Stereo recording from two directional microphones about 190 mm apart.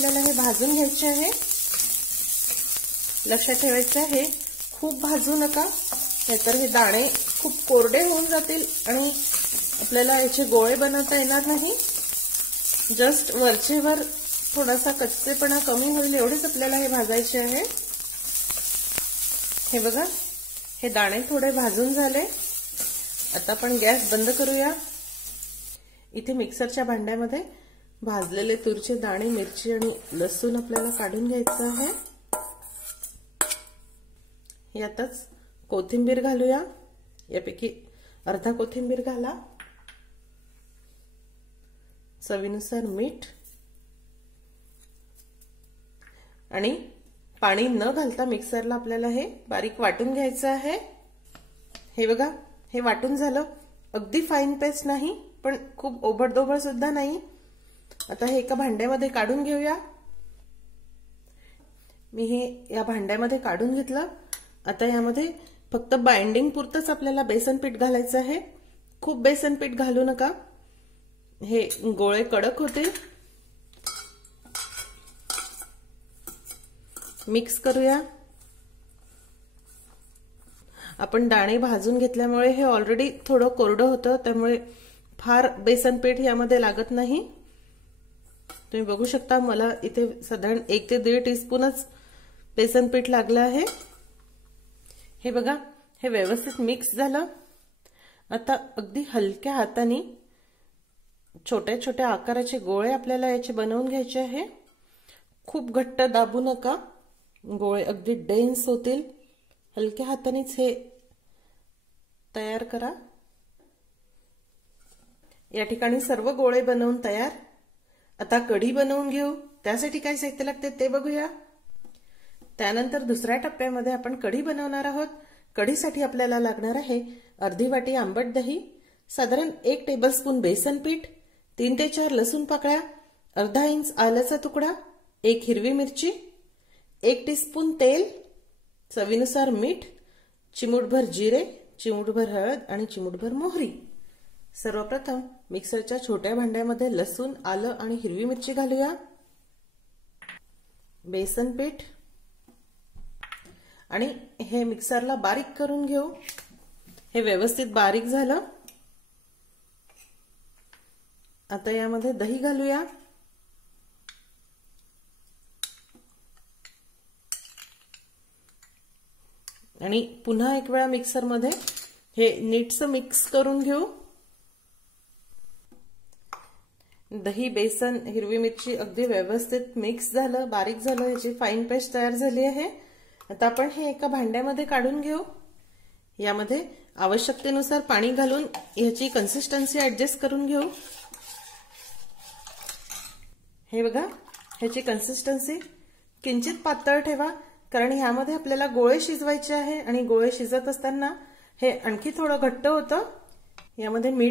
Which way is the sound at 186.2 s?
20° left (ahead or behind).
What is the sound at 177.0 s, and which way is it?
A woman's voice, 5° left (ahead or behind).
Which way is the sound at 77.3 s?
40° left (ahead or behind).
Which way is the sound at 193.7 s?
10° left (ahead or behind).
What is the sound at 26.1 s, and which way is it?
Speech, 15° left (ahead or behind).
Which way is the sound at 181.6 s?
20° left (ahead or behind).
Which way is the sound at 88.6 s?
45° left (ahead or behind).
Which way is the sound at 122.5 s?
10° left (ahead or behind).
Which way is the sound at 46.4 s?
15° left (ahead or behind).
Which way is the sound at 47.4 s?
15° left (ahead or behind).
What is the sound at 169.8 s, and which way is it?
Speech, 30° left (ahead or behind).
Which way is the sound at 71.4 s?
30° left (ahead or behind).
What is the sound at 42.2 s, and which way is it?
Speech, 20° left (ahead or behind).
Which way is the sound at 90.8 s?
45° left (ahead or behind).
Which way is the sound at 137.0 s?
25° left (ahead or behind).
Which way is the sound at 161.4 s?
20° left (ahead or behind).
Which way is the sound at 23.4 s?
15° left (ahead or behind).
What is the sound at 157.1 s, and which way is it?
A woman's voice, 30° left (ahead or behind).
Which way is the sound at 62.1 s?
10° left (ahead or behind).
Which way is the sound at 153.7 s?
15° left (ahead or behind).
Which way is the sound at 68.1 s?
30° left (ahead or behind).